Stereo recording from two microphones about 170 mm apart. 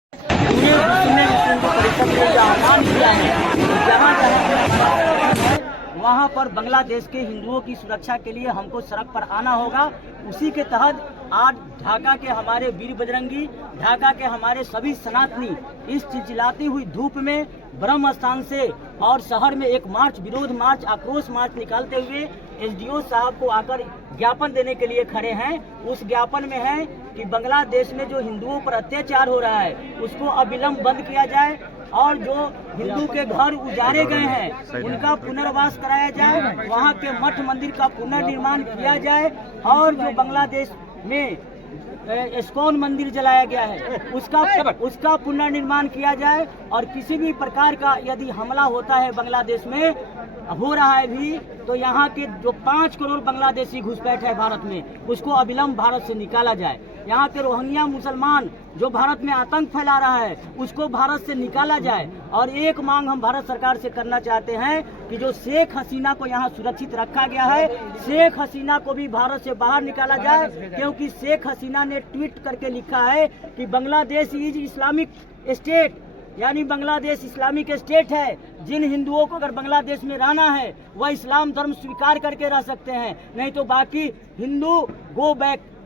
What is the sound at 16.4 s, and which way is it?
A man's voice, 15° left (ahead or behind).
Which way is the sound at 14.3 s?
25° left (ahead or behind).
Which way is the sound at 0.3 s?
Centre (ahead or behind).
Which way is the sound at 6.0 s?
20° left (ahead or behind).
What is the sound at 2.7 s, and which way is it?
Chatter, centre (ahead or behind).